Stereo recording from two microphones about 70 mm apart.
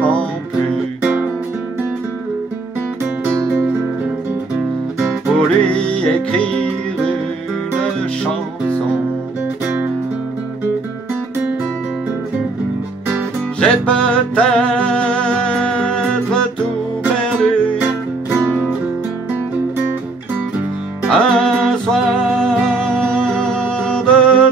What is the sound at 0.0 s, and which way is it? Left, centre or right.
Music, centre.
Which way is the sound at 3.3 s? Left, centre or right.
Right.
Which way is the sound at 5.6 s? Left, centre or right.
Centre.